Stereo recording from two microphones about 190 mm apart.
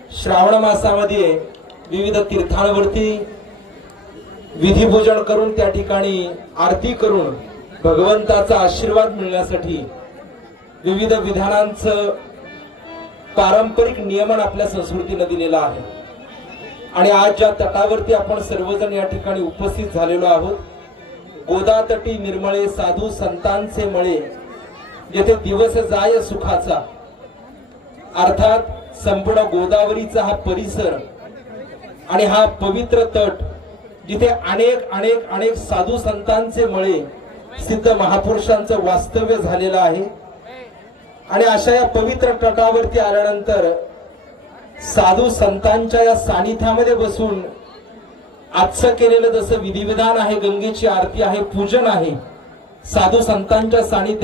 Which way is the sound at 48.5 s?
25° left (ahead or behind).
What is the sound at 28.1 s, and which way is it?
A man's voice, 30° left (ahead or behind).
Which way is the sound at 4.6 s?
25° left (ahead or behind).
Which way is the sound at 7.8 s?
25° left (ahead or behind).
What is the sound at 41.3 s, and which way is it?
Music, 25° left (ahead or behind).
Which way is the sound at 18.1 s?
25° left (ahead or behind).